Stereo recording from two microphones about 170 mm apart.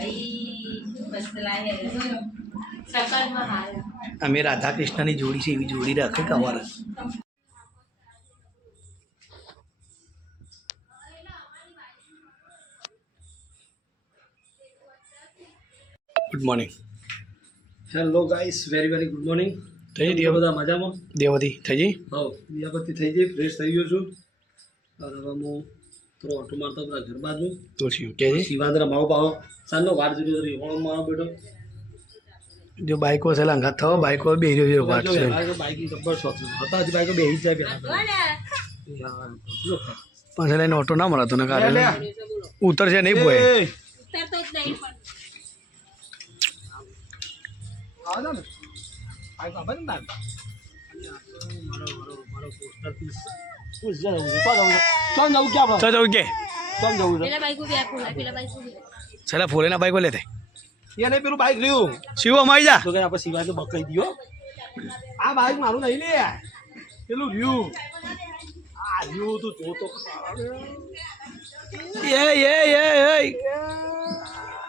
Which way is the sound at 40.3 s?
15° left (ahead or behind).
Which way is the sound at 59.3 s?
Centre (ahead or behind).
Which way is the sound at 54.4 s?
20° left (ahead or behind).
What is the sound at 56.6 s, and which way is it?
Speech, 25° left (ahead or behind).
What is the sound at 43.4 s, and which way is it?
Speech, 30° left (ahead or behind).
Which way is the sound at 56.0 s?
10° left (ahead or behind).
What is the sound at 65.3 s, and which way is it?
Speech, 20° left (ahead or behind).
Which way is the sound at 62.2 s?
5° left (ahead or behind).